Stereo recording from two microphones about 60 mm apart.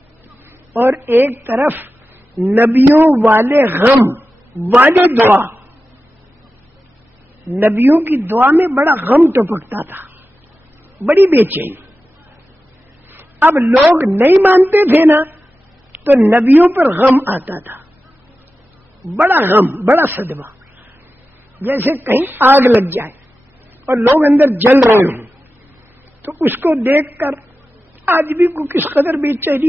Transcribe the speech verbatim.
और एक तरफ नबियों वाले गम वाले दुआ। नबियों की दुआ में बड़ा गम टपकता था, बड़ी बेचैनी। अब लोग नहीं मानते थे ना, तो नबियों पर गम आता था, बड़ा गम, बड़ा सदमा। जैसे कहीं आग लग जाए और लोग अंदर जल रहे हों, तो उसको देखकर आदमी को किस कदर बेचैनी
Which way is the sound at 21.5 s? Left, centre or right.
Right.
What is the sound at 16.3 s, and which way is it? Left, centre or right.
A woman's voice, right.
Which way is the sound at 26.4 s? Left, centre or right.
Right.